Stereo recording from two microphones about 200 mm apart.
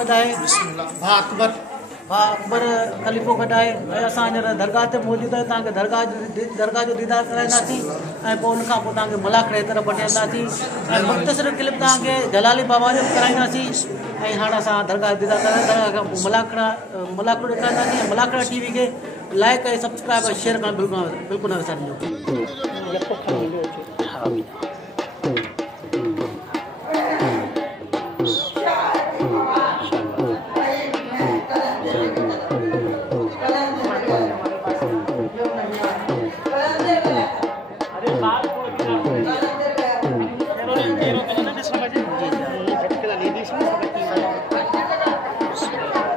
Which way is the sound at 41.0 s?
20° right (ahead or behind).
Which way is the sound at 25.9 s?
Centre (ahead or behind).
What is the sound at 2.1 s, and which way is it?
A man's voice, 5° left (ahead or behind).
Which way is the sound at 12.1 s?
5° left (ahead or behind).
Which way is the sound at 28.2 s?
20° left (ahead or behind).